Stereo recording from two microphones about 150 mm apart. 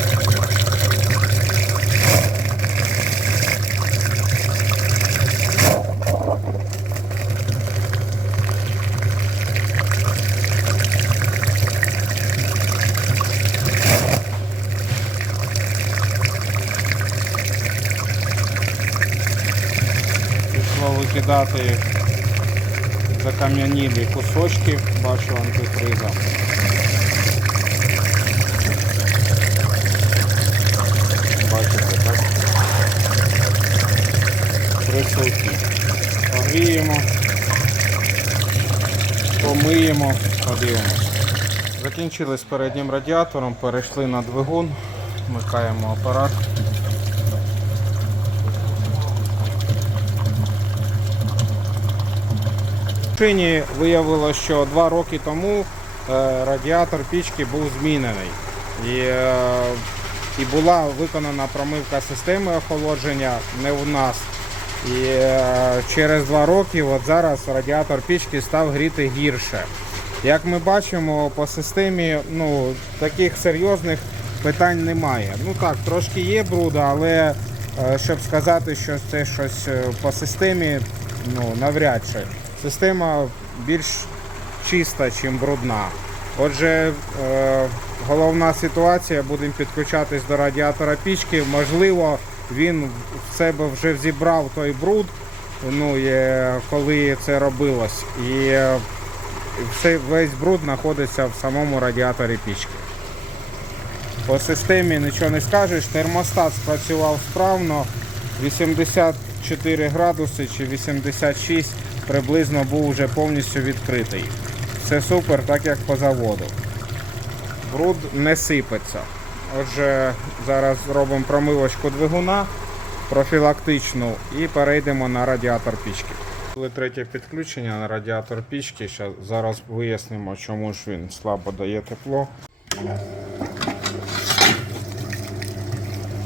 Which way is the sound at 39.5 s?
10° right (ahead or behind).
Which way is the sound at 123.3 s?
10° right (ahead or behind).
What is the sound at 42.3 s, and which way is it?
Speech, 5° right (ahead or behind).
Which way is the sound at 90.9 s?
10° right (ahead or behind).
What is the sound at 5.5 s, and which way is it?
Boat, 25° right (ahead or behind).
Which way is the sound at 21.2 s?
Centre (ahead or behind).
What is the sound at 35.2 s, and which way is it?
Water, 10° right (ahead or behind).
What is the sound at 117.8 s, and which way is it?
Speech, 20° right (ahead or behind).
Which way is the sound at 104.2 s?
15° right (ahead or behind).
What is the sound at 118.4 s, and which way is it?
Speech, 10° right (ahead or behind).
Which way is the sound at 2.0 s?
15° right (ahead or behind).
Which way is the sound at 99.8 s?
15° right (ahead or behind).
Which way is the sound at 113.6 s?
10° right (ahead or behind).